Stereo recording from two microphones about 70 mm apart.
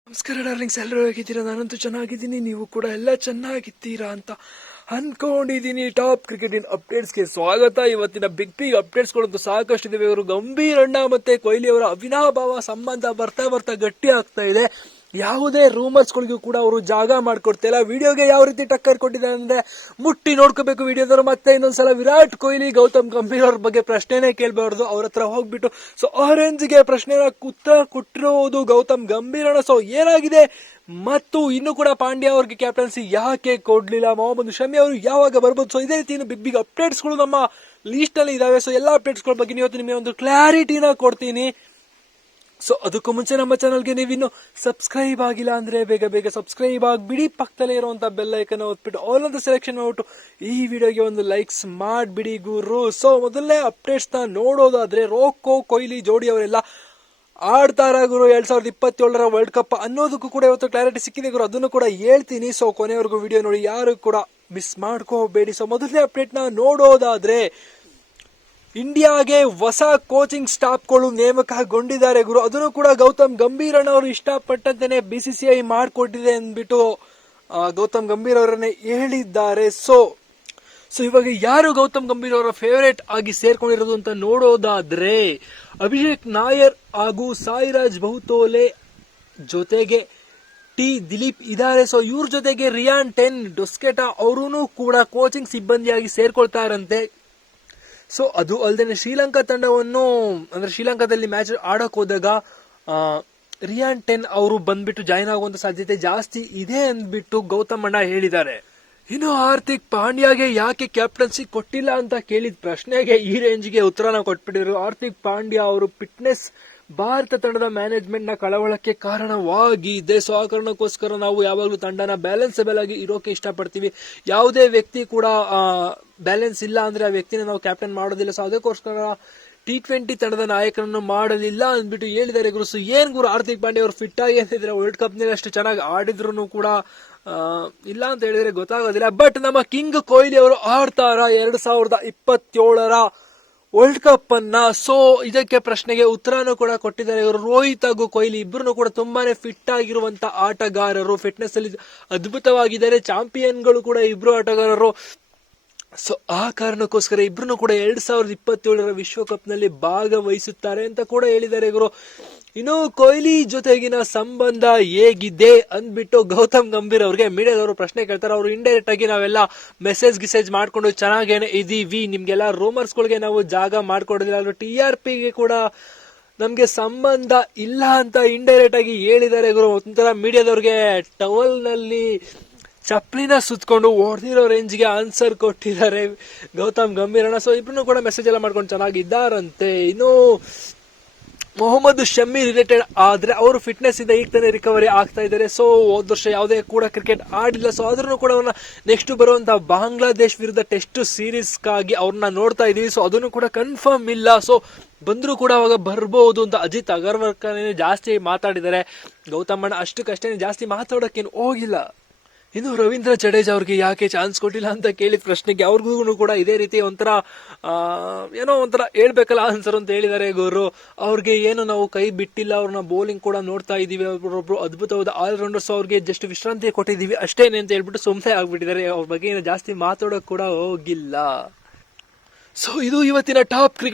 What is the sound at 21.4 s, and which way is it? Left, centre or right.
Speech, right.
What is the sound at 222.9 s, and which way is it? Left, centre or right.
Speech, centre.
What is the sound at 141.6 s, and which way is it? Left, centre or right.
Speech, right.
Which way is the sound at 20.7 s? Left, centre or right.
Right.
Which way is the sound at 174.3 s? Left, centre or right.
Left.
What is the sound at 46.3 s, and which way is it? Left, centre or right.
A man's voice, centre.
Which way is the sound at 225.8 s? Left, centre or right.
Left.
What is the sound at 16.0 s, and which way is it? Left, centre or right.
Speech, right.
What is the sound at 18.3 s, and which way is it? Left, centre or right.
A man's voice, right.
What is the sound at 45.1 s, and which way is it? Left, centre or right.
Speech, right.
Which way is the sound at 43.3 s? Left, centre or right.
Centre.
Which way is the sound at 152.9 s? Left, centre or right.
Centre.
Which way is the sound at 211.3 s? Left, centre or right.
Left.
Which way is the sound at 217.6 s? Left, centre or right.
Centre.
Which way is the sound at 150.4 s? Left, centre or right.
Centre.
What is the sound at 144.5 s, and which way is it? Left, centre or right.
Speech, centre.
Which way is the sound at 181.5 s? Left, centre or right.
Centre.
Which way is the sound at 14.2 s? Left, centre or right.
Right.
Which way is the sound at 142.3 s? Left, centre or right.
Right.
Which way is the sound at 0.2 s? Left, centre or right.
Centre.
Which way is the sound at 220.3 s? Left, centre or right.
Centre.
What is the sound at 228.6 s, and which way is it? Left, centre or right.
Speech, centre.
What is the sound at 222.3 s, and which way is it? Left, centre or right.
Speech, left.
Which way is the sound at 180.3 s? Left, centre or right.
Centre.